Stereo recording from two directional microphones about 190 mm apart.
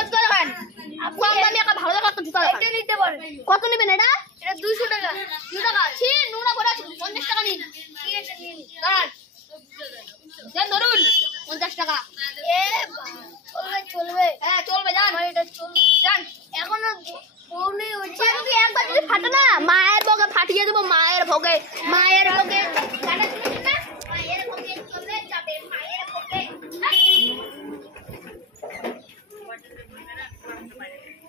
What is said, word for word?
আপু আমি একটা ভালো লাগা একটা জুতা এটা নিতে পারেন। কত নেবেন এটা? এটা দুইশো টাকা। দুইশো টাকা? ছি নোনা পড়া পঞ্চাশ টাকা নিন। ঠিক আছে নিন। দাঁড়ান। দেন ধরুন পঞ্চাশ টাকা। এ চলবে চলবে। হ্যাঁ চলবে যান। এটা চল যান। এখনো পৌনে হচ্ছে। তুই একবার যদি ফাটে না মায়ের ভোগে ফাটিয়ে দেব। মায়ের ভোগে মায়ের ভোগে জানা শুনেছ না? মায়ের ভোগে চলে যাবে মায়ের ভোগে।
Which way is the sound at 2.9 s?
10° right (ahead or behind).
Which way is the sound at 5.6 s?
10° left (ahead or behind).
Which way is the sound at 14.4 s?
25° left (ahead or behind).